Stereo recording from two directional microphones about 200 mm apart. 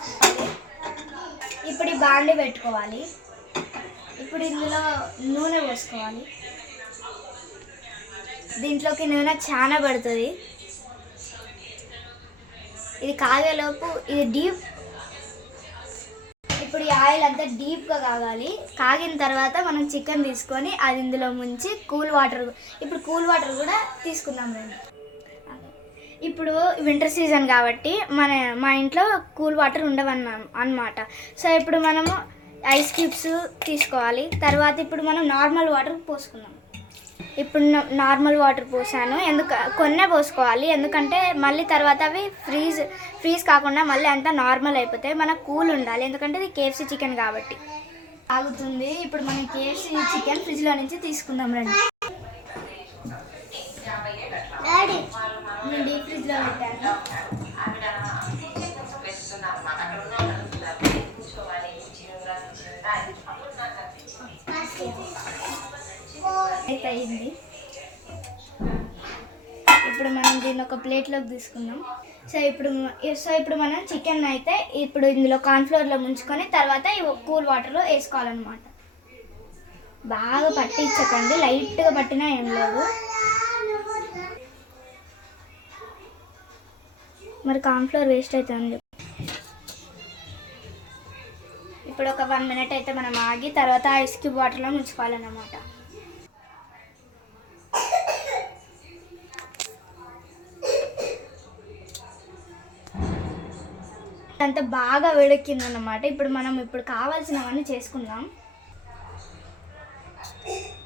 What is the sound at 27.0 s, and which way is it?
A woman's voice, 15° left (ahead or behind).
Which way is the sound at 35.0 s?
25° left (ahead or behind).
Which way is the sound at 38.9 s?
Centre (ahead or behind).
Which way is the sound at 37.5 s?
10° left (ahead or behind).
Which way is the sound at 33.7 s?
Centre (ahead or behind).